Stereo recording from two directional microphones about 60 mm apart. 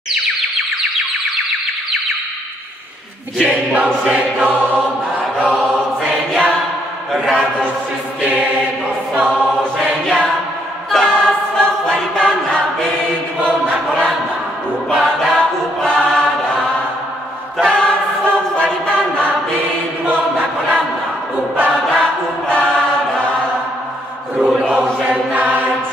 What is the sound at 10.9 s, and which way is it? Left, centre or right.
Choir, centre.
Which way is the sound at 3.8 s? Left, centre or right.
Right.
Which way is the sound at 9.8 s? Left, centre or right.
Centre.